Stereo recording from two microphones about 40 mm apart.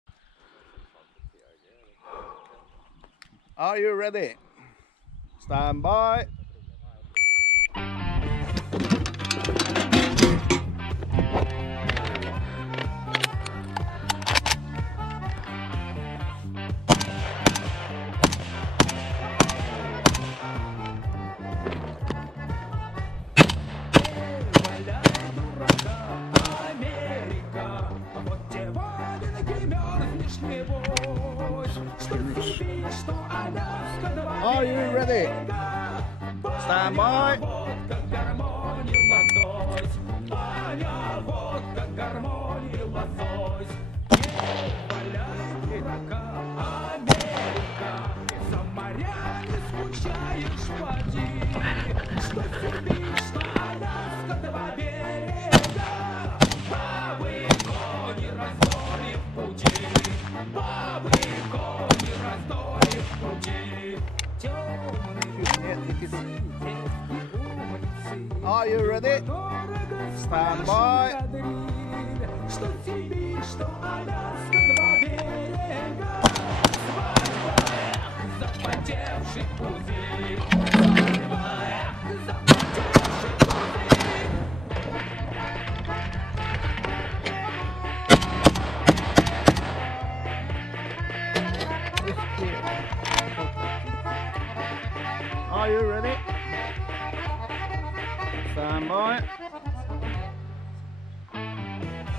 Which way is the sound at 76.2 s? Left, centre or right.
Centre.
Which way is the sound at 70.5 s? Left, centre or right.
Centre.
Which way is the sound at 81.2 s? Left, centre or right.
Left.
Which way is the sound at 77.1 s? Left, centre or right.
Centre.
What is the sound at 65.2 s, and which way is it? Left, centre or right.
Music, centre.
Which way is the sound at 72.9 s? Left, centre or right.
Left.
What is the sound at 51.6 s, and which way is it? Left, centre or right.
Music, centre.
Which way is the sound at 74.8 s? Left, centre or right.
Left.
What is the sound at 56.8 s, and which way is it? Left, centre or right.
Music, left.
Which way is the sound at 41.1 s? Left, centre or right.
Left.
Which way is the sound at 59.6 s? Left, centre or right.
Centre.